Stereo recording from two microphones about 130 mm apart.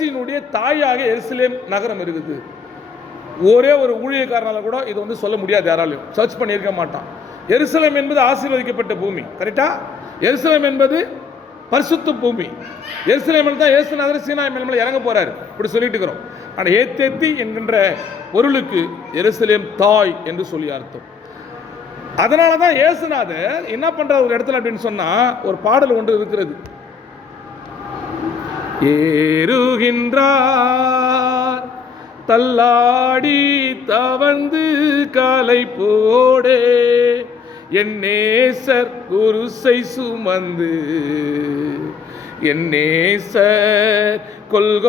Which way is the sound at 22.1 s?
25° right (ahead or behind).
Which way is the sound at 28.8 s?
25° right (ahead or behind).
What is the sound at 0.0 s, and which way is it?
A man's voice, 25° right (ahead or behind).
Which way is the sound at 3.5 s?
25° right (ahead or behind).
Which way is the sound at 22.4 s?
25° right (ahead or behind).